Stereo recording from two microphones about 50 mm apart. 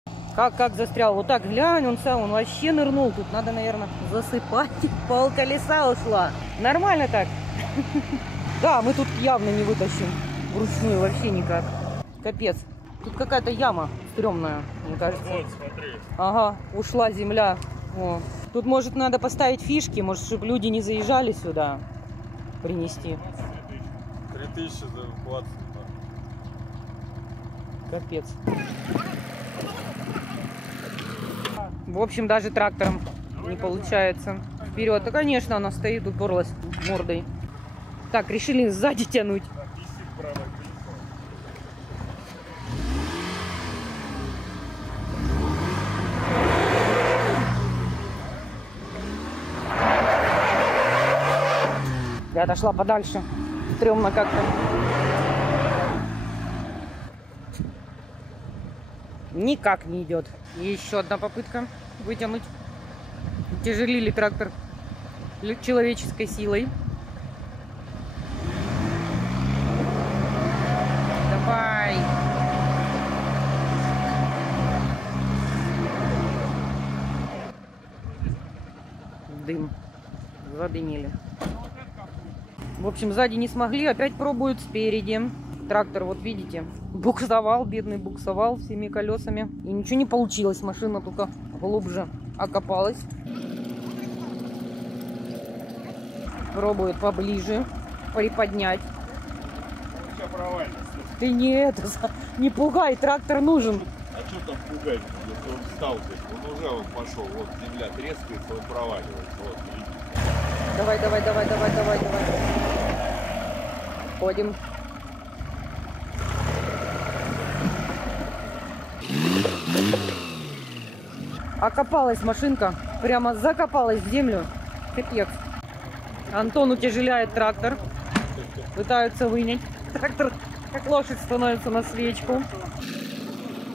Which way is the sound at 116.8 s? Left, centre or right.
Left.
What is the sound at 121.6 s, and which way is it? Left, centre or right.
Speech, left.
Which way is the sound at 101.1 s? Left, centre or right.
Left.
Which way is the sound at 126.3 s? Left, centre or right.
Centre.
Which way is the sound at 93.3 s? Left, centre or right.
Centre.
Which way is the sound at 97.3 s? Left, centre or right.
Left.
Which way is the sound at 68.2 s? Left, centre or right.
Centre.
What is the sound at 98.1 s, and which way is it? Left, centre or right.
Speech, left.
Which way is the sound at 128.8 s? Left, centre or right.
Left.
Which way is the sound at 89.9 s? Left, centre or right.
Left.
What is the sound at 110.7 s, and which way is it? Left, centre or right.
Speech, left.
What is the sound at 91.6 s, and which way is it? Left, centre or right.
Speech, left.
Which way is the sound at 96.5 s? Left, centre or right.
Left.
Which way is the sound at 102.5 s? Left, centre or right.
Left.